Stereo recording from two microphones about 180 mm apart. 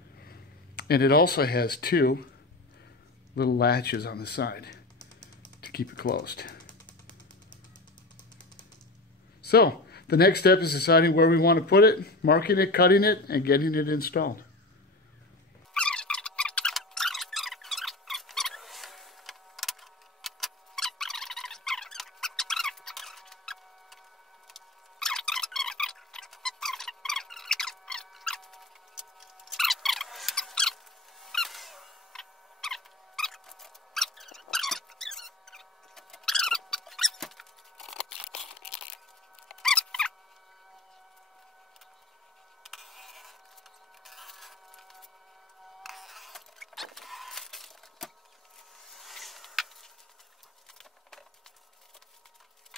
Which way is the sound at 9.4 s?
65° left (ahead or behind).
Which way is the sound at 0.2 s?
60° left (ahead or behind).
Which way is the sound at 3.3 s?
60° left (ahead or behind).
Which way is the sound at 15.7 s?
5° left (ahead or behind).